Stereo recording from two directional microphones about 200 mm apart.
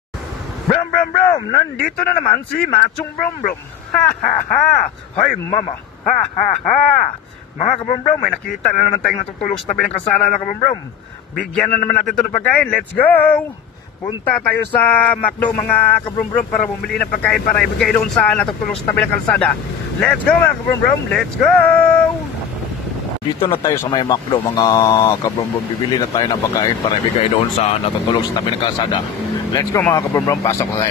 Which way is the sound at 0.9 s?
45° left (ahead or behind).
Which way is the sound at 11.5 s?
5° left (ahead or behind).